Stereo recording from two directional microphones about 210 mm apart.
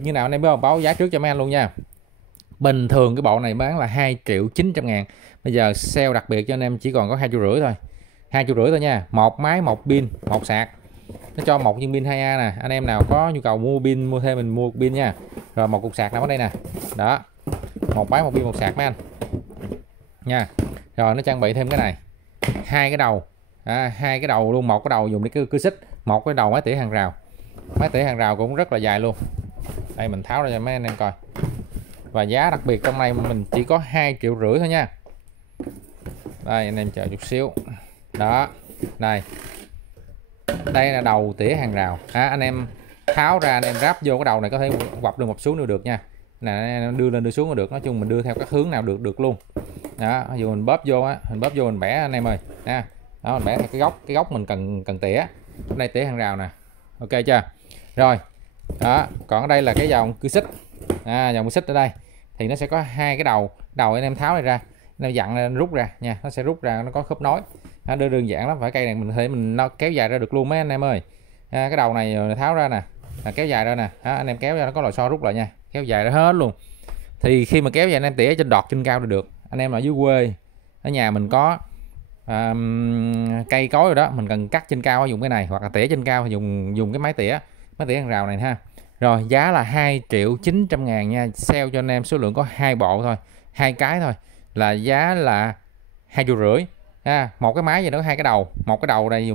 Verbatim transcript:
như nào anh em biết không, báo giá trước cho mấy anh luôn nha. Bình thường cái bộ này bán là hai triệu chín trăm ngàn, bây giờ sale đặc biệt cho anh em chỉ còn có hai triệu rưỡi thôi, hai triệu rưỡi thôi nha. Một máy, một pin, một sạc, nó cho một viên pin hai A nè. Anh em nào có nhu cầu mua pin mua thêm mình mua pin nha. Rồi một cục sạc nằm ở đây nè, đó, một máy, một pin, một sạc mấy anh nha. Rồi nó trang bị thêm cái này, hai cái đầu, à, hai cái đầu luôn, một cái đầu dùng để cưa, cưa xích, một cái đầu máy tỉa hàng rào. Máy tỉa hàng rào cũng rất là dài luôn. Đây mình tháo ra cho mấy anh em coi. Và giá đặc biệt trong này mình chỉ có hai triệu rưỡi thôi nha. Đây anh em chờ chút xíu. Đó, đây. Đây là đầu tỉa hàng rào. À, anh em tháo ra anh em ráp vô cái đầu này, có thể quặp lên một xuống nữa được nha. Nè, đưa lên đưa xuống cũng được, nói chung mình đưa theo các hướng nào được được luôn. Đó, ví dụ mình bóp vô á, mình bóp vô mình bẻ anh em ơi. Nha. Đó, mình bẻ theo cái góc, cái góc mình cần cần tỉa. Đây tỉa hàng rào nè. Ok chưa? Rồi. Đó, còn ở đây là cái dòng cưa xích. À, dòng cưa xích ở đây thì nó sẽ có hai cái đầu, đầu anh em tháo này ra, anh em dặn lên rút ra nha, nó sẽ rút ra, nó có khớp nối. À, đơn, đơn giản lắm, phải cây này mình thể mình nó kéo dài ra được luôn mấy anh em ơi. À, cái đầu này tháo ra nè, à, kéo dài ra nè, à, anh em kéo ra nó có lò xo rút lại nha, kéo dài ra hết luôn. Thì khi mà kéo dài anh em tỉa trên đọt trên cao được. Anh em ở dưới quê ở nhà mình có à, cây cối rồi đó, mình cần cắt trên cao dùng cái này, hoặc là tỉa trên cao thì dùng dùng cái máy tỉa, máy tỉa hàng rào này ha. Rồi giá là hai triệu chín trăm ngàn nha, sale cho anh em số lượng có hai bộ thôi, hai cái thôi, là giá là hai triệu rưỡi. À, một cái máy gì nữa, hai cái đầu, một cái đầu đây dùng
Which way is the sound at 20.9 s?
30° right (ahead or behind).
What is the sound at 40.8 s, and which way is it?
Speech, 30° right (ahead or behind).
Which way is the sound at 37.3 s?
30° right (ahead or behind).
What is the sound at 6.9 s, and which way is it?
Speech, 45° right (ahead or behind).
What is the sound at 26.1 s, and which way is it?
Speech, 30° right (ahead or behind).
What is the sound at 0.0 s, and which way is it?
Speech, 30° right (ahead or behind).